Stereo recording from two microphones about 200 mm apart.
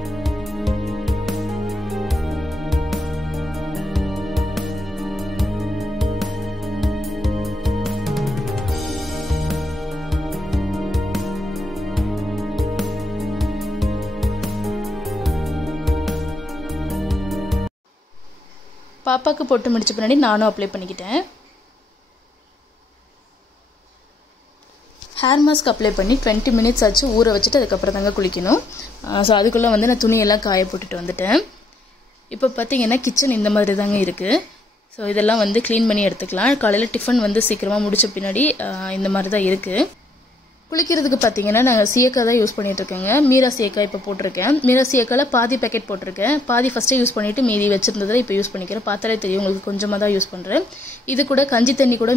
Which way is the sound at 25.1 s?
25° left (ahead or behind).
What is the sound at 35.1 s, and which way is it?
A woman's voice, 5° left (ahead or behind).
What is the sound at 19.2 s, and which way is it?
Speech, 5° left (ahead or behind).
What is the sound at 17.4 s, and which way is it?
Music, centre (ahead or behind).